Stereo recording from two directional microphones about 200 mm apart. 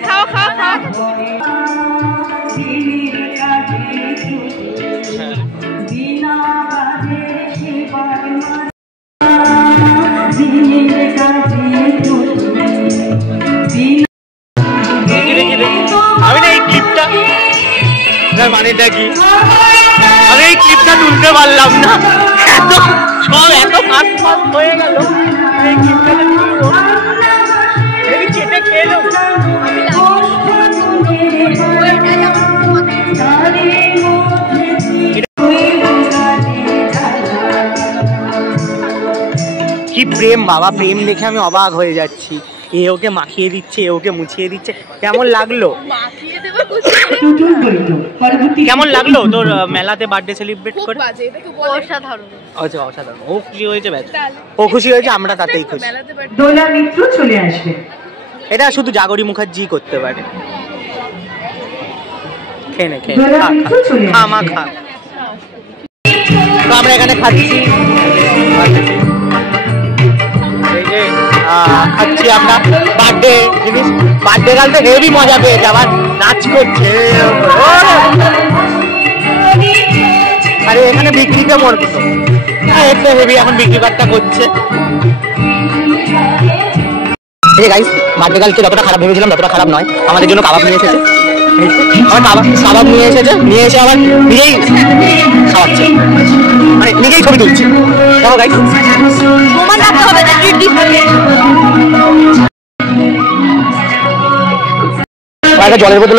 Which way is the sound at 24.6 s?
15° left (ahead or behind).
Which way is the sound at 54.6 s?
15° right (ahead or behind).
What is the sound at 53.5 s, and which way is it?
A man's voice, 35° right (ahead or behind).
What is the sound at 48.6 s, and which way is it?
A man's voice, centre (ahead or behind).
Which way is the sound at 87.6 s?
15° right (ahead or behind).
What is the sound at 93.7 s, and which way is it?
A man's voice, 35° right (ahead or behind).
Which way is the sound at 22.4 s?
10° left (ahead or behind).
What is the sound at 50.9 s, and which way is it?
Speech, 50° right (ahead or behind).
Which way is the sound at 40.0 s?
15° right (ahead or behind).